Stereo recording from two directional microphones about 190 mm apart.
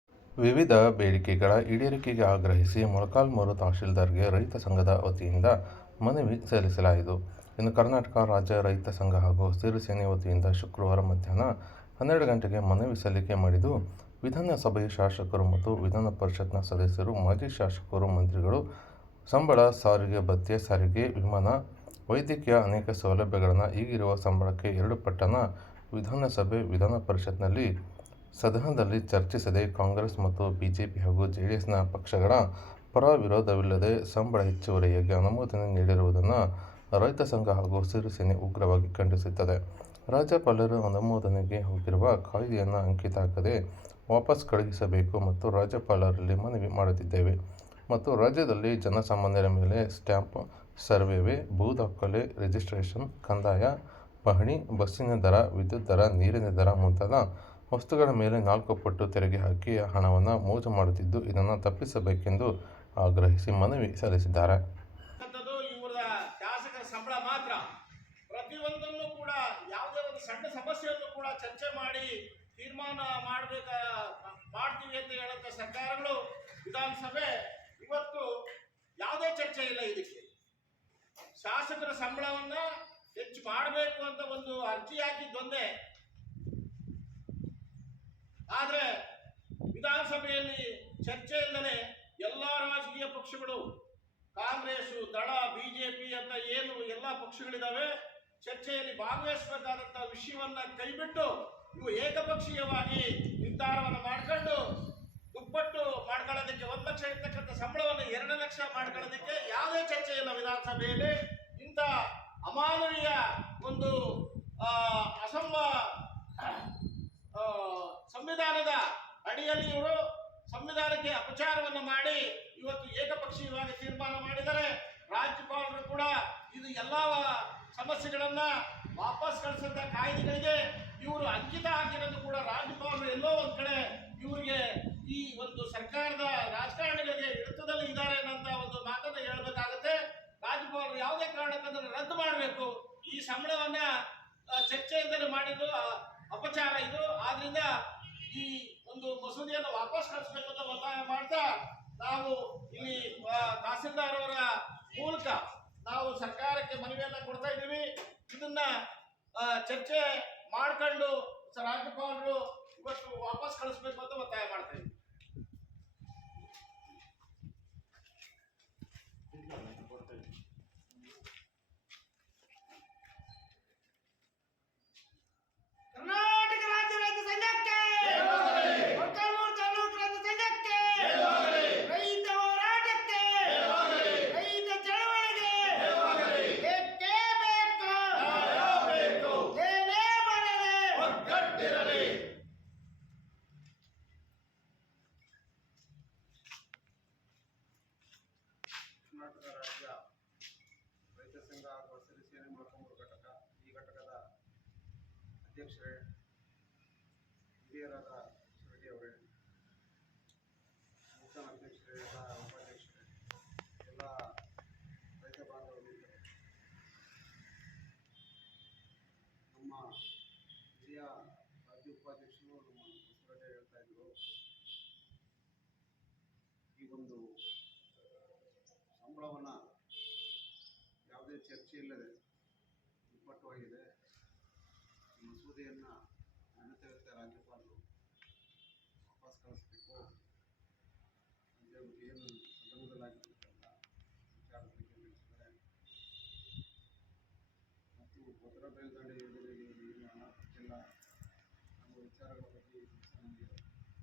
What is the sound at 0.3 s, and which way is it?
A man's voice, 10° left (ahead or behind).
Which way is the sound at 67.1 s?
5° left (ahead or behind).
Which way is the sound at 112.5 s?
10° left (ahead or behind).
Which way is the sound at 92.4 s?
5° left (ahead or behind).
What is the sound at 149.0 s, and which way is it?
A man's voice, centre (ahead or behind).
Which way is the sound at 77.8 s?
Centre (ahead or behind).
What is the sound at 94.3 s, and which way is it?
A man's voice, 5° left (ahead or behind).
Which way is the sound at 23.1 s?
10° left (ahead or behind).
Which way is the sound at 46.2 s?
10° left (ahead or behind).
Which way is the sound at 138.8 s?
5° left (ahead or behind).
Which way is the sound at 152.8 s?
Centre (ahead or behind).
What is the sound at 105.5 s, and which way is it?
A man's voice, centre (ahead or behind).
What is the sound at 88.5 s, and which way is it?
A man's voice, 5° left (ahead or behind).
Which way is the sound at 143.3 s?
Centre (ahead or behind).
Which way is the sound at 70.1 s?
5° left (ahead or behind).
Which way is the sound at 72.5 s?
5° left (ahead or behind).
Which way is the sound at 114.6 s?
Centre (ahead or behind).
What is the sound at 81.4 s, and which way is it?
A man's voice, 5° left (ahead or behind).